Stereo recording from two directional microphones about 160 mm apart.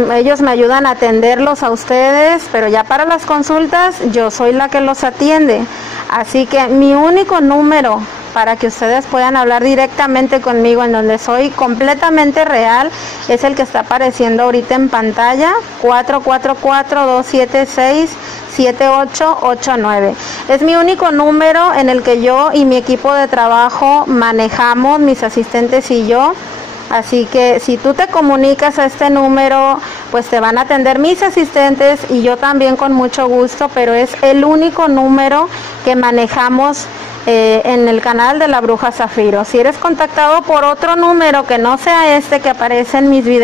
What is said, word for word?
Ellos me ayudan a atenderlos a ustedes, pero ya para las consultas yo soy la que los atiende. Así que mi único número para que ustedes puedan hablar directamente conmigo, en donde soy completamente real, es el que está apareciendo ahorita en pantalla, cuatro cuatro cuatro, dos siete seis, siete ocho ocho nueve. Es mi único número en el que yo y mi equipo de trabajo manejamos, mis asistentes y yo. Así que si tú te comunicas a este número, pues te van a atender mis asistentes y yo también con mucho gusto, pero es el único número que manejamos eh, en el canal de La Bruja Zafiro. Si eres contactado por otro número que no sea este que aparece en mis videos,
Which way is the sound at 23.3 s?
15° right (ahead or behind).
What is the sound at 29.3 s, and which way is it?
Speech, 5° right (ahead or behind).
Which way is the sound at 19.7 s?
15° right (ahead or behind).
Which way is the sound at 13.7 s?
15° right (ahead or behind).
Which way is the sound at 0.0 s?
15° right (ahead or behind).